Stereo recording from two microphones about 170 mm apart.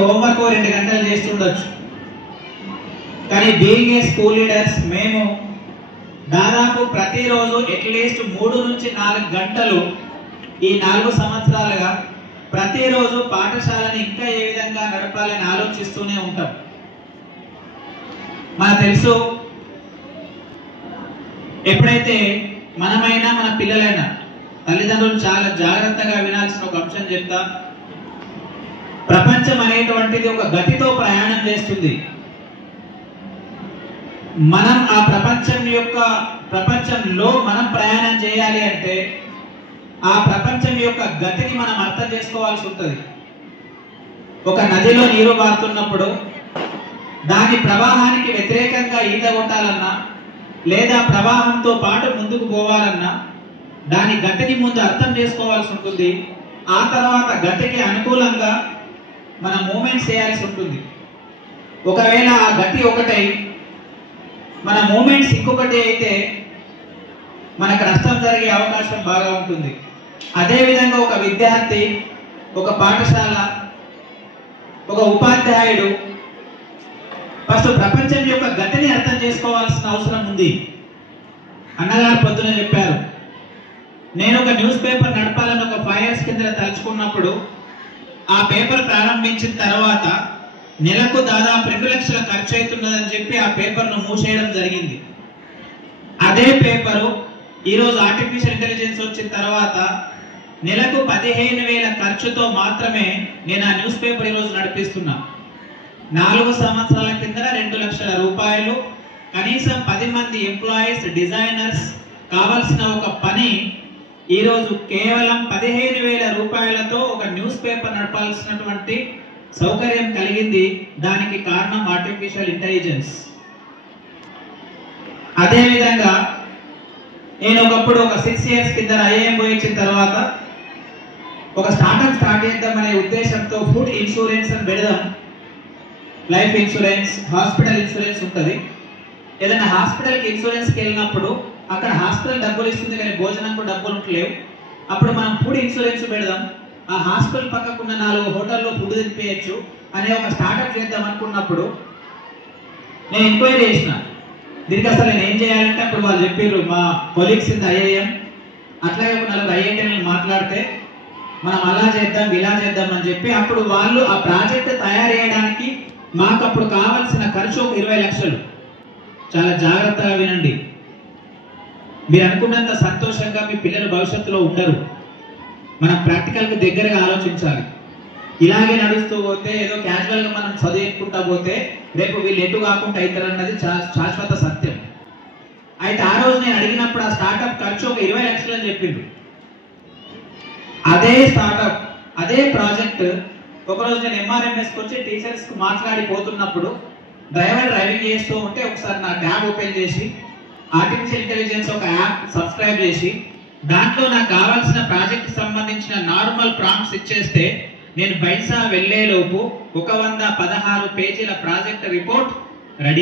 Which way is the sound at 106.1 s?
40° left (ahead or behind).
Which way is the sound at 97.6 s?
45° left (ahead or behind).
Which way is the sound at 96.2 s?
45° left (ahead or behind).